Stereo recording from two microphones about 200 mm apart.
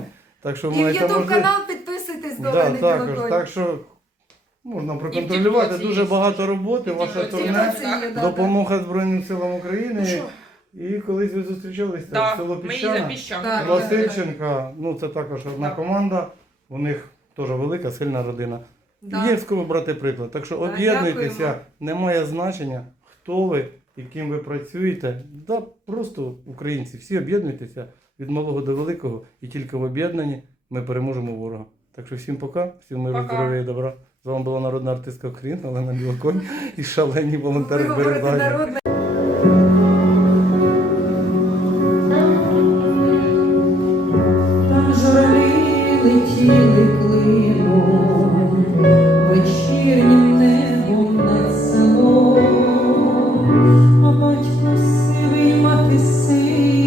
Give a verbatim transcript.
Так що і в ютуб канал підписуйтесь до да, також. Так що можна проконтролювати дуже багато роботи. Ваше турне, допомога Збройним силам України. І колись ви зустрічалися да, в село Піщана, Васильченка, ну це також одна да. команда, у них теж велика, сильна родина. Да. Є з кого брати приклад. Так що да, об'єднуйтеся, дякуємо. Немає значення, хто ви і ким ви працюєте. Да, просто українці, всі об'єднуйтеся від малого до великого і тільки в об'єднанні ми переможемо ворога. Так що всім пока, всім миру, здоров'я і добра. З вами була народна артистка України Олена Білоконь і шалені волонтери Березані. Летіли клином вечірнім небом над селом, а батько сивий, мати син.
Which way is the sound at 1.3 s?
20° left (ahead or behind).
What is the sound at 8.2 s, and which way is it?
Speech, 15° right (ahead or behind).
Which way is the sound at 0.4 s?
10° right (ahead or behind).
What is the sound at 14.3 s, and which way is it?
Speech, 15° right (ahead or behind).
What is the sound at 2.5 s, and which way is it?
Speech, 15° right (ahead or behind).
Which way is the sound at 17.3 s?
10° right (ahead or behind).